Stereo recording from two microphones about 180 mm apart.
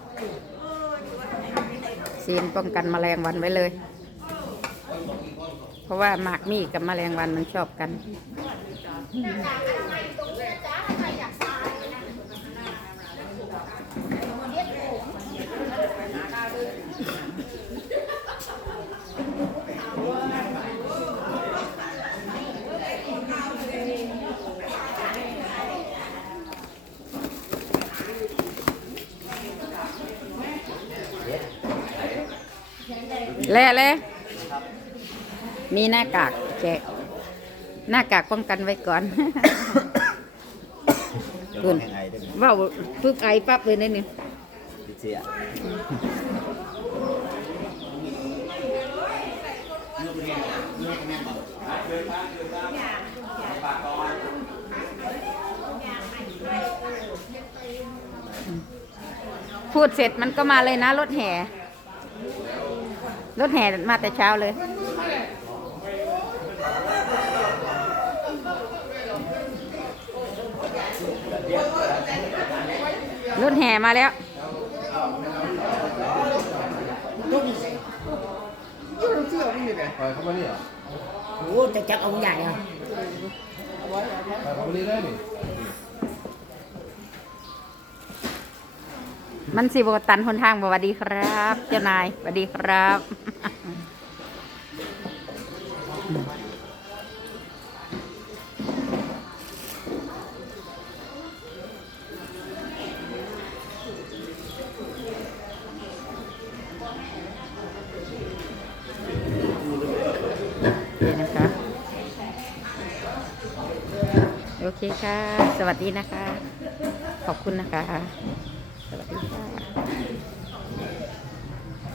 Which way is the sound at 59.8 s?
Centre (ahead or behind).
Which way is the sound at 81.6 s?
45° right (ahead or behind).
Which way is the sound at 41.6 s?
25° left (ahead or behind).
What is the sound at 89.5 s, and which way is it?
A woman's voice, 10° right (ahead or behind).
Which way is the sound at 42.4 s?
40° left (ahead or behind).